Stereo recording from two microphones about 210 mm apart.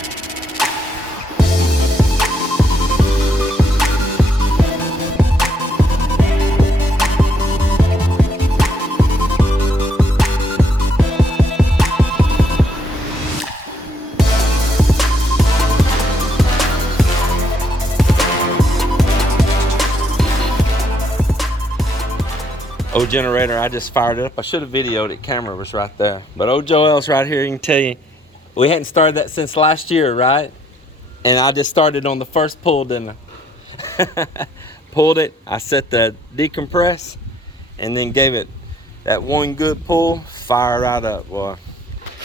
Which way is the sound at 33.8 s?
15° left (ahead or behind).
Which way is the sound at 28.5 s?
25° left (ahead or behind).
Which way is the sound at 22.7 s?
Centre (ahead or behind).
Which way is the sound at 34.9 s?
15° left (ahead or behind).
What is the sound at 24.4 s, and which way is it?
Speech, 25° left (ahead or behind).